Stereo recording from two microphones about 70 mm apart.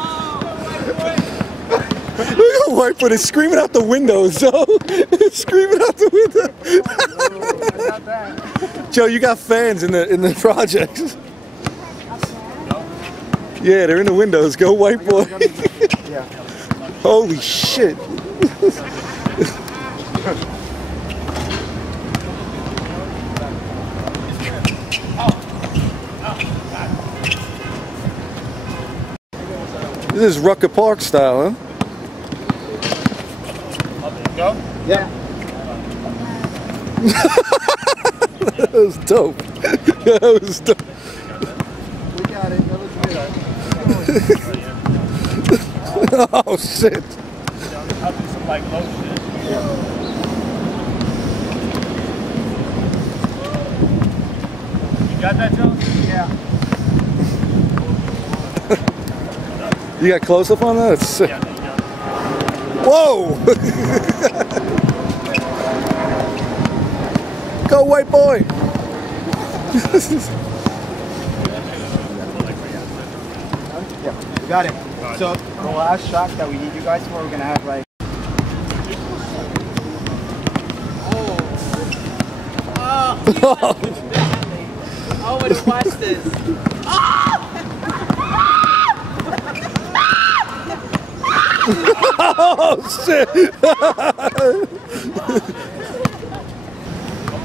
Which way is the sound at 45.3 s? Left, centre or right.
Centre.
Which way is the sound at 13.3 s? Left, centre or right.
Centre.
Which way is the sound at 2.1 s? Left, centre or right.
Centre.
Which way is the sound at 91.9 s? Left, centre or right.
Centre.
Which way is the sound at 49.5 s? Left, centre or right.
Centre.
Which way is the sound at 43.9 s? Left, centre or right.
Centre.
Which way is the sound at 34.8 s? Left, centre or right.
Right.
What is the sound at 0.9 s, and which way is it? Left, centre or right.
Basketball bounce, centre.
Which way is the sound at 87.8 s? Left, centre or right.
Centre.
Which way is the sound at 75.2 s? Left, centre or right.
Centre.